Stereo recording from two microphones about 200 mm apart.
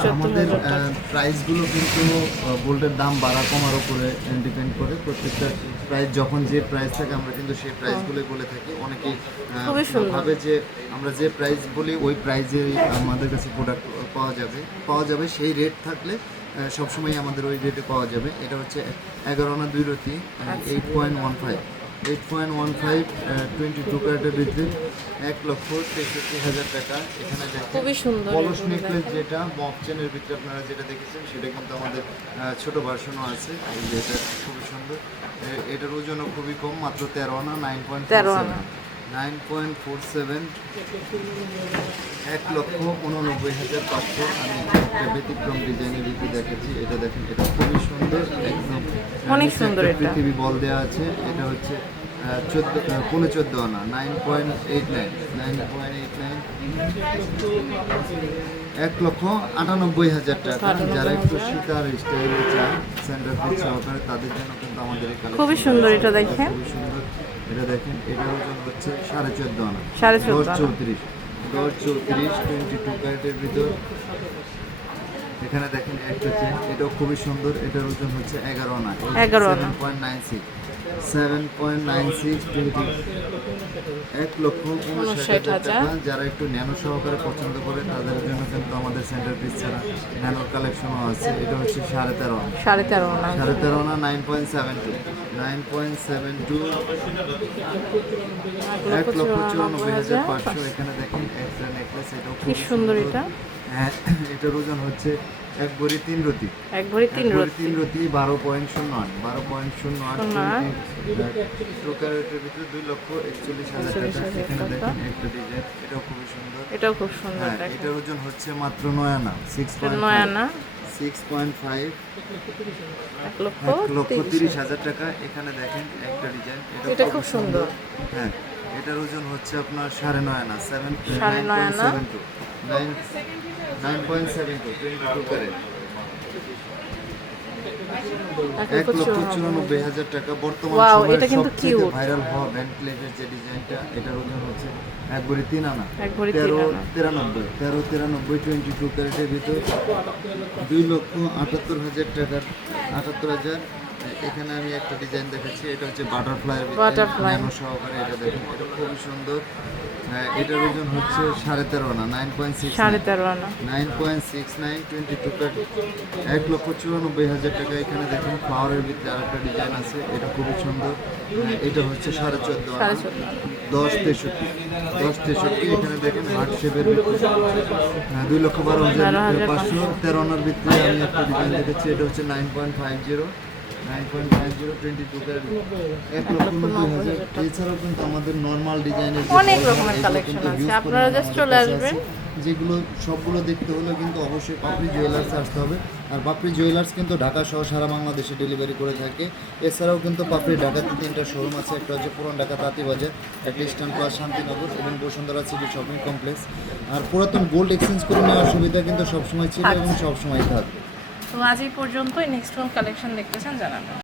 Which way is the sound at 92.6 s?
15° right (ahead or behind).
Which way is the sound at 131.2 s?
15° right (ahead or behind).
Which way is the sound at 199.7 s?
25° left (ahead or behind).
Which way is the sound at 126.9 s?
15° right (ahead or behind).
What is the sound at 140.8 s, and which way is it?
Speech, 15° right (ahead or behind).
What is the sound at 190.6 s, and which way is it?
A woman's voice, 5° left (ahead or behind).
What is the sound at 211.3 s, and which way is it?
A woman's voice, 10° right (ahead or behind).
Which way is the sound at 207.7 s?
25° left (ahead or behind).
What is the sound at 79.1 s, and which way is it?
A woman's voice, 10° right (ahead or behind).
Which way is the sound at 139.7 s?
Centre (ahead or behind).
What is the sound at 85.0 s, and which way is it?
Speech, 25° right (ahead or behind).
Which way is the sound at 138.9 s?
20° right (ahead or behind).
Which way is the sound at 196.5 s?
25° left (ahead or behind).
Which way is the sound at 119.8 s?
5° right (ahead or behind).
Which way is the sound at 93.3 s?
10° left (ahead or behind).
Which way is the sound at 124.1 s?
15° right (ahead or behind).